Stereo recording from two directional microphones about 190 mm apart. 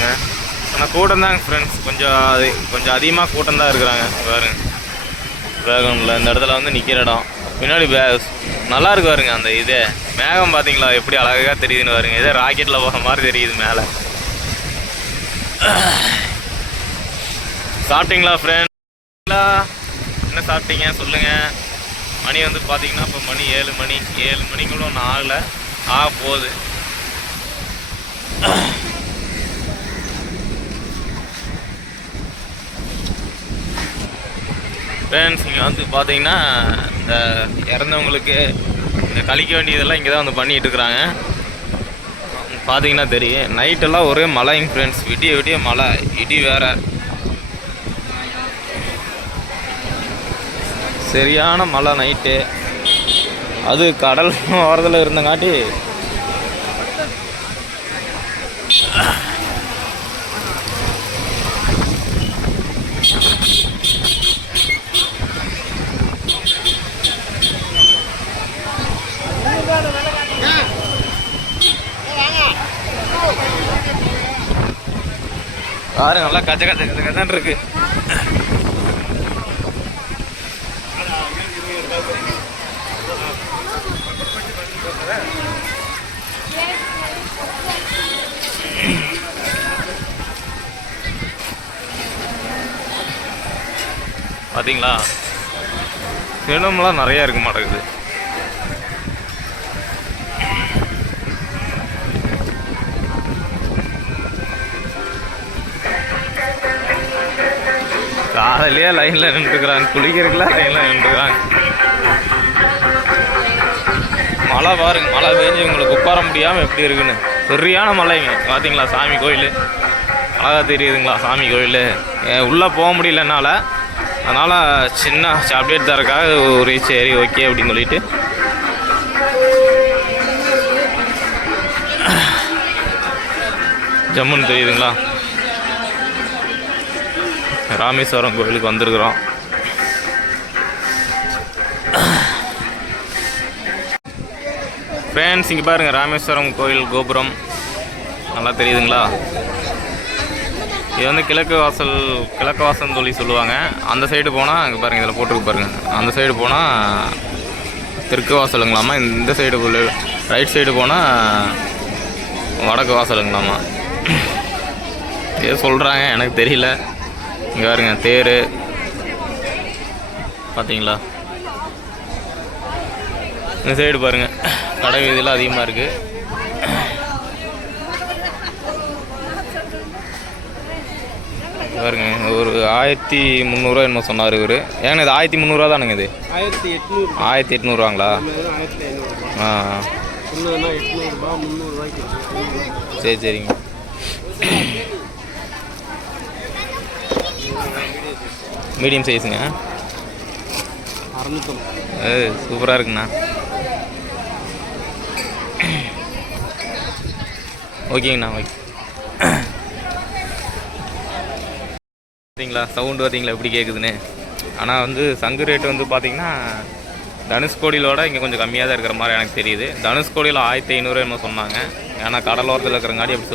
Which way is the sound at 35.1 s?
5° right (ahead or behind).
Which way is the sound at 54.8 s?
30° right (ahead or behind).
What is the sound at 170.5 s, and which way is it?
Speech, 5° left (ahead or behind).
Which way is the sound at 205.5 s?
5° right (ahead or behind).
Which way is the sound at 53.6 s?
25° right (ahead or behind).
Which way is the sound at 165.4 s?
Centre (ahead or behind).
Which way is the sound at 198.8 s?
5° right (ahead or behind).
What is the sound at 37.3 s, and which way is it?
Speech, 10° left (ahead or behind).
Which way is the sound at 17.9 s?
Centre (ahead or behind).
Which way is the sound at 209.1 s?
5° right (ahead or behind).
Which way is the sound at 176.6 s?
5° left (ahead or behind).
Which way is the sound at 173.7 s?
Centre (ahead or behind).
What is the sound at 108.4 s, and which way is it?
Speech, 15° right (ahead or behind).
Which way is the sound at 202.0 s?
5° right (ahead or behind).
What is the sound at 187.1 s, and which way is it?
Speech, 10° right (ahead or behind).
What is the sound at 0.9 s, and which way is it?
Speech, 10° left (ahead or behind).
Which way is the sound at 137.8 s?
Centre (ahead or behind).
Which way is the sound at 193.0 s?
5° right (ahead or behind).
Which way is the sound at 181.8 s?
5° right (ahead or behind).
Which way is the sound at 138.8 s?
5° right (ahead or behind).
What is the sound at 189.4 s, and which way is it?
Speech, 15° right (ahead or behind).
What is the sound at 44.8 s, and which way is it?
Speech, centre (ahead or behind).